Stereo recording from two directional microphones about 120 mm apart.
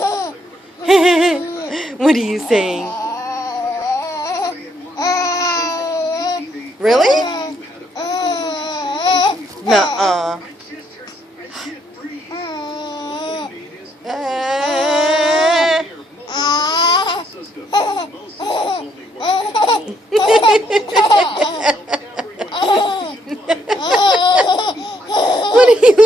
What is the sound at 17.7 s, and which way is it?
Laughter, 40° left (ahead or behind).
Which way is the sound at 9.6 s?
Centre (ahead or behind).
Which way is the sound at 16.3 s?
35° left (ahead or behind).